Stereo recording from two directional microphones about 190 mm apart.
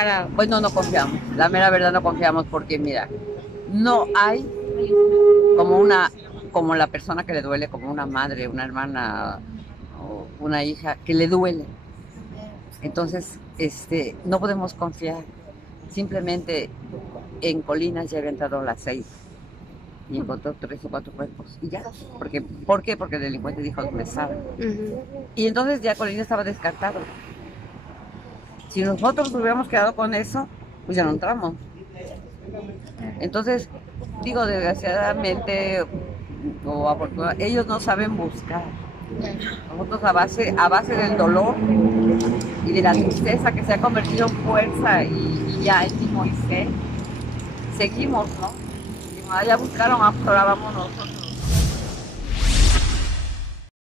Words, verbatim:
Bueno, no confiamos, la mera verdad no confiamos porque mira, no hay como una, como la persona que le duele, como una madre, una hermana o una hija que le duele. Entonces, este, no podemos confiar. Simplemente en Colinas ya había entrado a las seis y encontró tres o cuatro cuerpos y ya. Porque, ¿Por qué? Porque el delincuente dijo dónde estaba. Uh-huh. Y entonces ya Colinas estaba descartado. Si nosotros hubiéramos quedado con eso, pues ya no entramos. Entonces, digo, desgraciadamente o afortunadamente, ellos no saben buscar. Nosotros a base, a base del dolor y de la tristeza que se ha convertido en fuerza y, y ya en mi Moisés, seguimos, ¿no? Ya buscaron, ahora vamos nosotros.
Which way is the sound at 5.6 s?
5° left (ahead or behind).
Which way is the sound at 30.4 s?
15° left (ahead or behind).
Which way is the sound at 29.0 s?
10° left (ahead or behind).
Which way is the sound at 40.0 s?
10° left (ahead or behind).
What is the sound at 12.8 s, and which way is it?
Speech, 10° left (ahead or behind).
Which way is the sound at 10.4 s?
Centre (ahead or behind).